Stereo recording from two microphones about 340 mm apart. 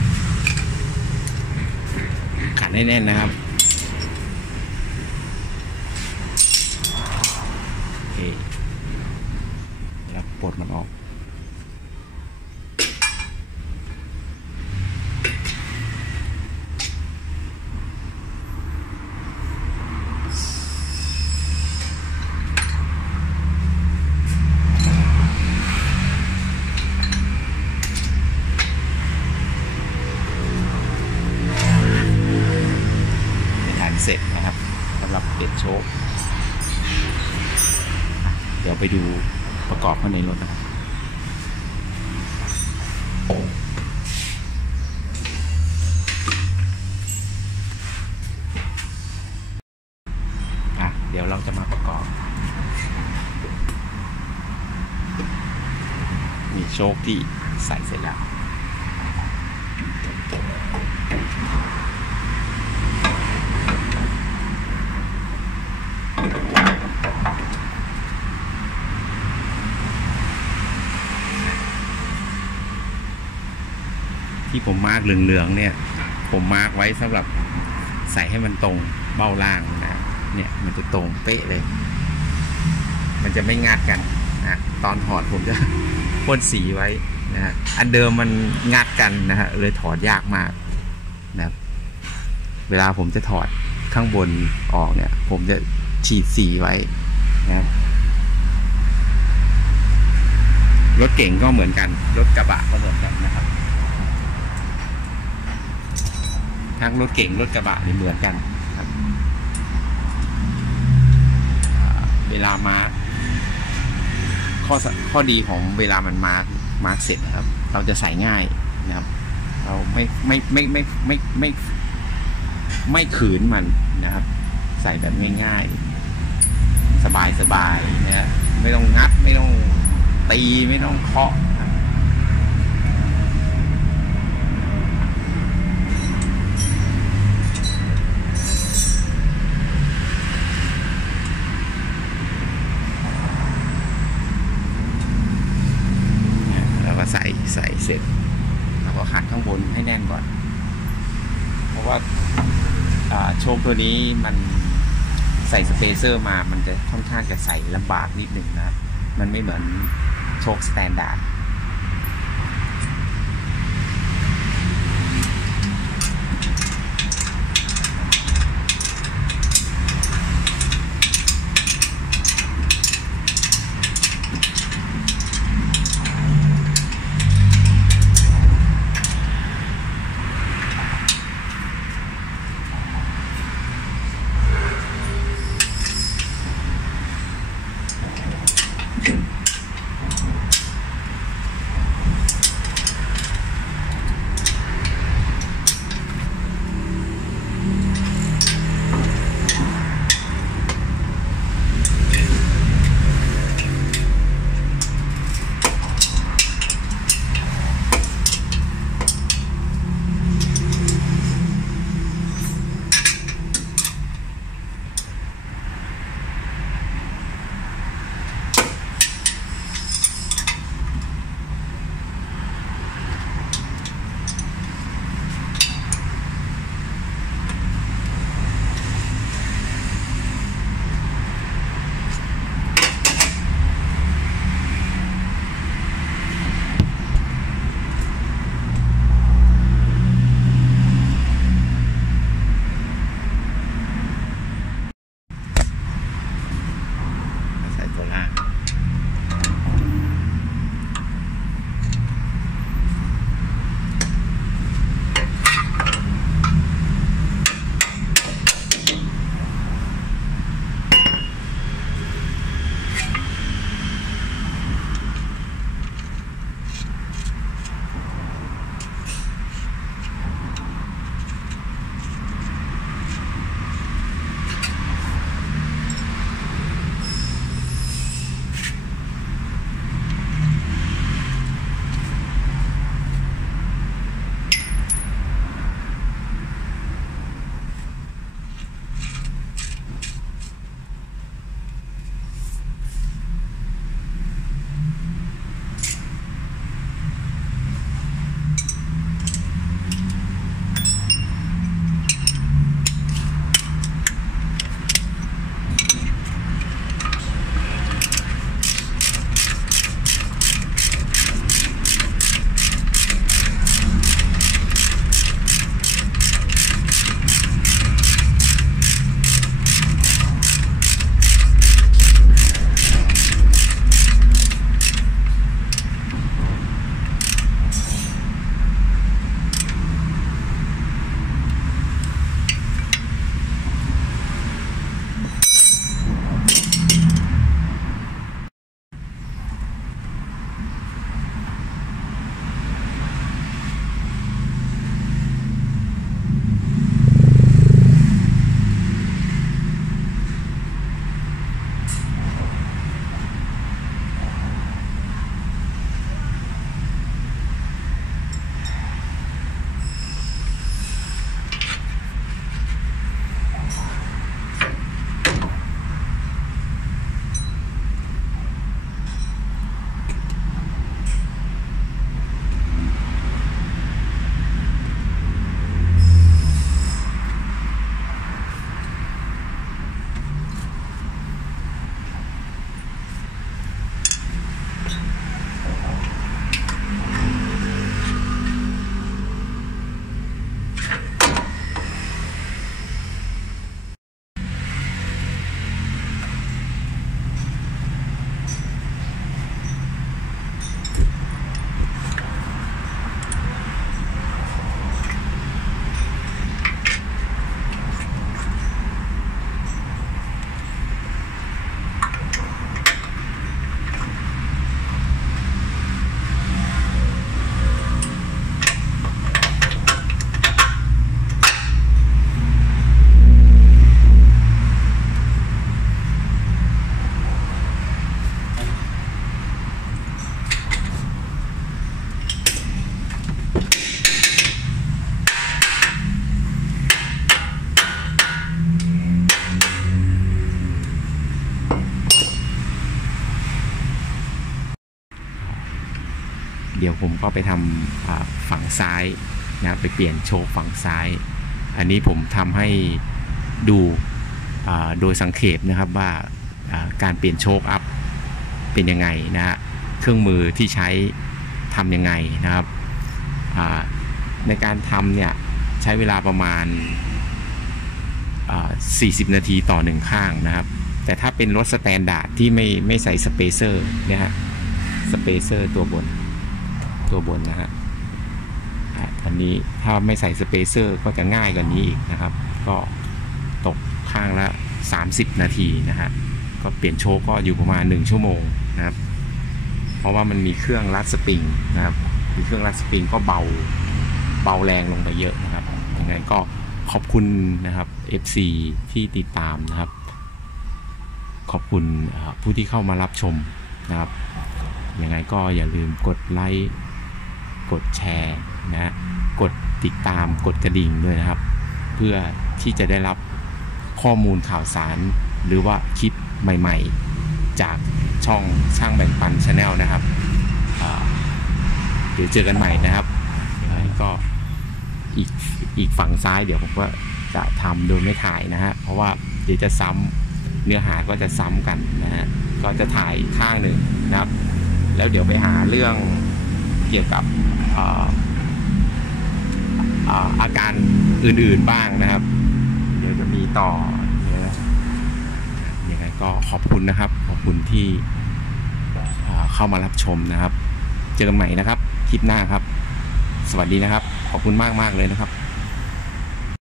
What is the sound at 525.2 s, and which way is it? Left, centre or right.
Speech, centre.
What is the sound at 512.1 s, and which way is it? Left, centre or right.
Speech, centre.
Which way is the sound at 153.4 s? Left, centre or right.
Centre.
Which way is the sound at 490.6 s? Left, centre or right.
Centre.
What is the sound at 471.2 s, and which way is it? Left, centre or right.
Speech, centre.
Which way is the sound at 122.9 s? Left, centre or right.
Centre.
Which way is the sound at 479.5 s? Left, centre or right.
Centre.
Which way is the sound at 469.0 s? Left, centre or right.
Left.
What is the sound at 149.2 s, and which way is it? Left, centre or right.
Vehicle, centre.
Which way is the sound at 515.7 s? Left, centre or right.
Centre.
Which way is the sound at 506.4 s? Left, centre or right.
Centre.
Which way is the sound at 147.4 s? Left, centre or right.
Left.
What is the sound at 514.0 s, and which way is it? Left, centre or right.
Speech, left.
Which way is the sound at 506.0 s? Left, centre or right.
Left.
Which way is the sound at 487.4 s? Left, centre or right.
Centre.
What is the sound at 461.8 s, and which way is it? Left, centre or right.
Speech, left.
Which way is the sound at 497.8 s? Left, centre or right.
Centre.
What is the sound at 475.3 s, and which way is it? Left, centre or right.
Speech, centre.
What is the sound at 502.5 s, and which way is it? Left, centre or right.
Speech, centre.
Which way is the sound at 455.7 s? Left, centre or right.
Left.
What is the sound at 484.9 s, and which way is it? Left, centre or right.
Speech, left.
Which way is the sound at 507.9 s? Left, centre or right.
Centre.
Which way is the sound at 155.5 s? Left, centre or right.
Centre.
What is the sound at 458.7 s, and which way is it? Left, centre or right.
Speech, left.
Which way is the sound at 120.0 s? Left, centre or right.
Centre.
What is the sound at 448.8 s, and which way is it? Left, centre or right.
Speech, left.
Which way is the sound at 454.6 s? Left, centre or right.
Left.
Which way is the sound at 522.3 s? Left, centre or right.
Centre.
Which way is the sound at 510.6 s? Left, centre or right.
Centre.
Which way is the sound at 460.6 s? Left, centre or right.
Left.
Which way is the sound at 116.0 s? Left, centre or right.
Centre.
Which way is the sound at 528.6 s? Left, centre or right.
Centre.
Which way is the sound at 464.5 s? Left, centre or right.
Centre.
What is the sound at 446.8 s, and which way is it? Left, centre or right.
Speech, centre.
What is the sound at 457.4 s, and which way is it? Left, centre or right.
Speech, left.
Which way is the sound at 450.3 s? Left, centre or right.
Left.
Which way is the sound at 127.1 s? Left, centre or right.
Centre.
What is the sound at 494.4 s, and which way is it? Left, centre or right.
Speech, centre.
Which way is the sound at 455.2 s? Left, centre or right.
Left.